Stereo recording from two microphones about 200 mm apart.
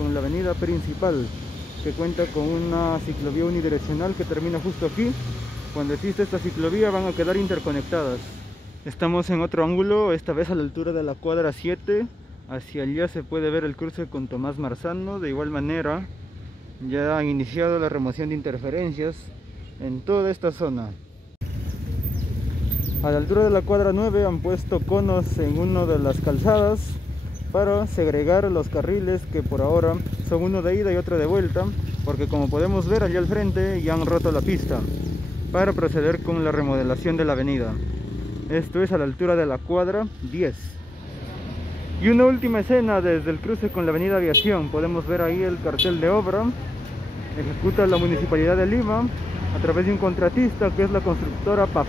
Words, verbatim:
En la avenida principal, que cuenta con una ciclovía unidireccional que termina justo aquí. Cuando existe esta ciclovía van a quedar interconectadas. Estamos en otro ángulo, esta vez a la altura de la cuadra siete. Hacia allá se puede ver el cruce con Tomás Marzano. De igual manera, ya han iniciado la remoción de interferencias en toda esta zona. A la altura de la cuadra nueve han puesto conos en una de las calzadas para segregar los carriles, que por ahora son uno de ida y otro de vuelta, porque como podemos ver allá al frente ya han roto la pista, para proceder con la remodelación de la avenida. Esto es a la altura de la cuadra diez. Y una última escena desde el cruce con la avenida Aviación. Podemos ver ahí el cartel de obra. Ejecuta la Municipalidad de Lima a través de un contratista que es la constructora P A F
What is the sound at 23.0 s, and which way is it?
Speech, 15° left (ahead or behind).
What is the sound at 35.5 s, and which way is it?
Speech, 5° left (ahead or behind).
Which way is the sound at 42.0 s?
Centre (ahead or behind).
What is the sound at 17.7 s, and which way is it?
Speech, 15° right (ahead or behind).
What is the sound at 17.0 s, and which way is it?
Speech, 10° right (ahead or behind).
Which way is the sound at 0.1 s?
15° left (ahead or behind).